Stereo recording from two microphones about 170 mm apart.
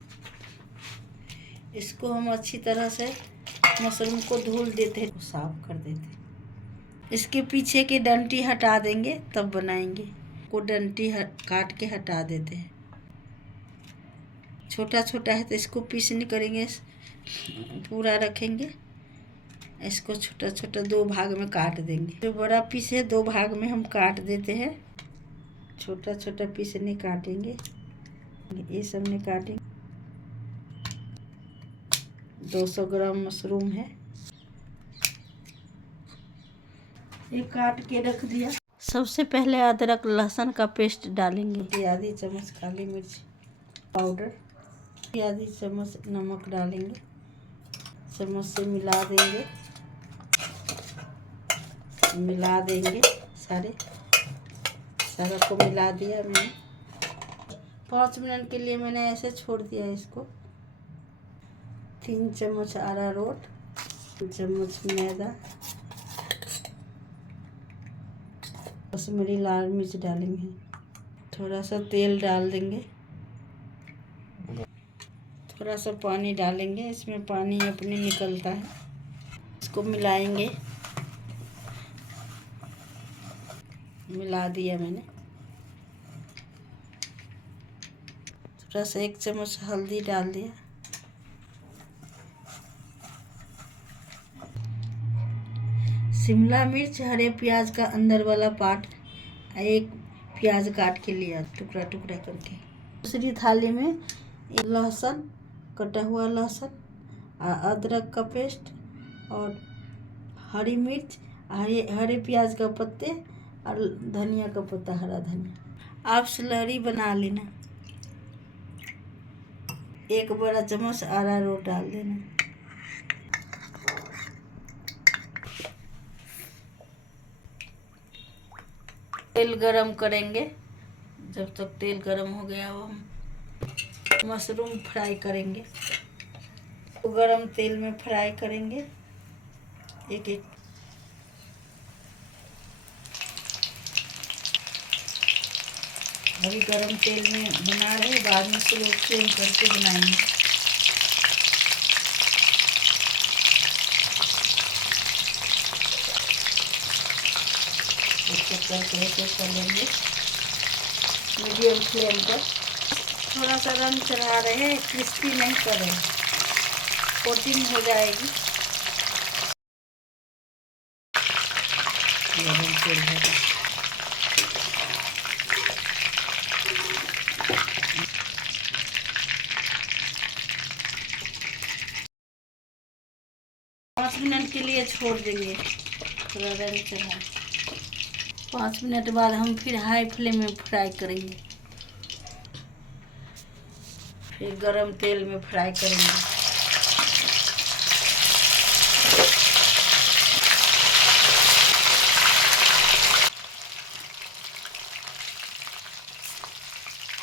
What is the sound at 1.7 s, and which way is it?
A woman's voice, 60° right (ahead or behind).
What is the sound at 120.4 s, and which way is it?
A woman's voice, 40° right (ahead or behind).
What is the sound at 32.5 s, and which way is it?
Speech, 50° right (ahead or behind).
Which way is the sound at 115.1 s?
30° right (ahead or behind).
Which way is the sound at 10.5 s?
60° right (ahead or behind).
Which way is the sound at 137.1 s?
45° right (ahead or behind).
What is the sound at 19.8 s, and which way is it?
Speech, 55° right (ahead or behind).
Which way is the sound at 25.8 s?
45° right (ahead or behind).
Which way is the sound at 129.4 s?
25° right (ahead or behind).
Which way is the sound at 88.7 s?
30° right (ahead or behind).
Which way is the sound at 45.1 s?
30° right (ahead or behind).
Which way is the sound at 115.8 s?
30° right (ahead or behind).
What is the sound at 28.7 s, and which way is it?
Speech, 50° right (ahead or behind).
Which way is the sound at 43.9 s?
55° right (ahead or behind).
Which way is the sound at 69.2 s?
30° right (ahead or behind).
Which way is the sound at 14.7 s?
55° right (ahead or behind).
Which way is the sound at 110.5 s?
35° right (ahead or behind).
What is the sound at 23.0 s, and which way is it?
Speech, 50° right (ahead or behind).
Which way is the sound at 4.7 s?
55° right (ahead or behind).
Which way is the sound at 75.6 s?
30° right (ahead or behind).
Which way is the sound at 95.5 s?
55° right (ahead or behind).